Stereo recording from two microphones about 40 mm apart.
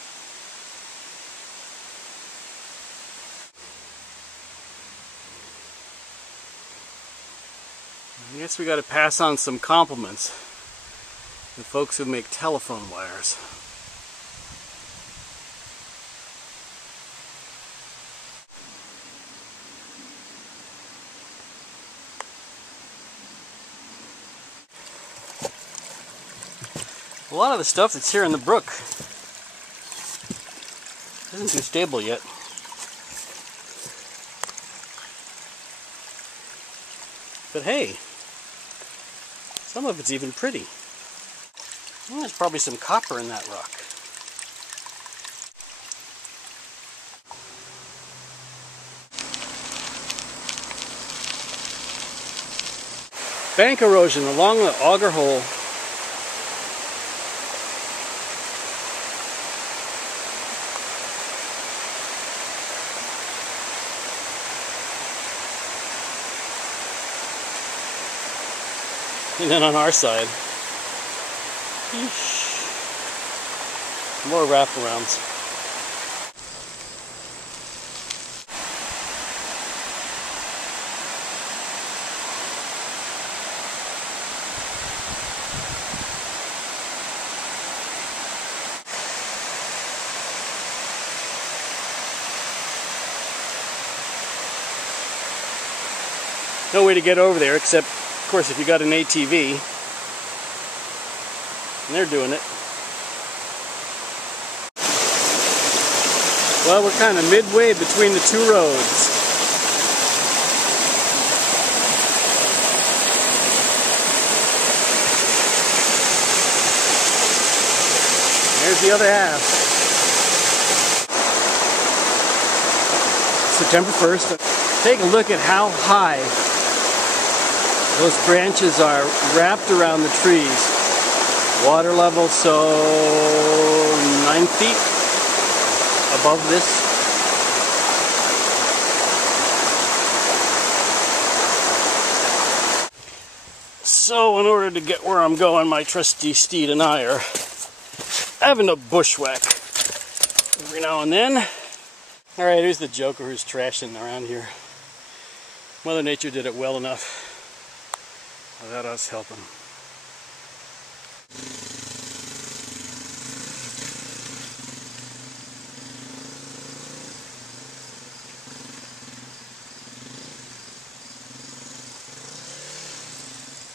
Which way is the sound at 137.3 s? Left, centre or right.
Left.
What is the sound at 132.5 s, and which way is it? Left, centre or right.
Speech, left.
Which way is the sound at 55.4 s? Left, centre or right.
Centre.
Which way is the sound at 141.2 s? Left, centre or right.
Left.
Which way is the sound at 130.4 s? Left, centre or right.
Left.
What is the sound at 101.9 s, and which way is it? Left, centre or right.
Speech, centre.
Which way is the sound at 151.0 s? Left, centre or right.
Left.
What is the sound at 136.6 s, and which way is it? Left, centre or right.
Ocean, left.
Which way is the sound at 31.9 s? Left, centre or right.
Centre.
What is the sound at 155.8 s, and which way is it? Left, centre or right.
Speech, centre.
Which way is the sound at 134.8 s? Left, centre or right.
Left.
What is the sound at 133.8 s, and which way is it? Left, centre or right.
Speech, left.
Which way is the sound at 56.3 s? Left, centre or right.
Right.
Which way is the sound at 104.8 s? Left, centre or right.
Centre.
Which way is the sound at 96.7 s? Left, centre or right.
Centre.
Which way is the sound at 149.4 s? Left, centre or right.
Left.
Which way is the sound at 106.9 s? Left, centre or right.
Left.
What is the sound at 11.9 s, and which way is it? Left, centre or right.
Speech, left.